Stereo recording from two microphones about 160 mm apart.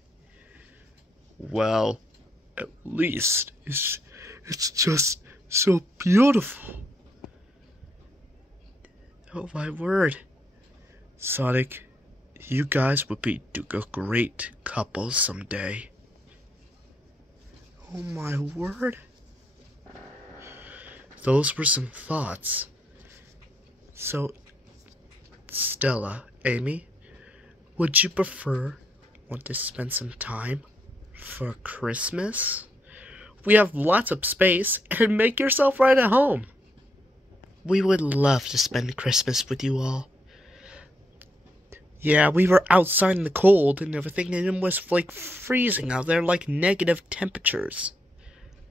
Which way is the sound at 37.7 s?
5° right (ahead or behind).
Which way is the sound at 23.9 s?
15° right (ahead or behind).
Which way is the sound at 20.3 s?
15° right (ahead or behind).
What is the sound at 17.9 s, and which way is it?
Speech, 5° right (ahead or behind).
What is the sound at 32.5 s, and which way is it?
Speech, 10° right (ahead or behind).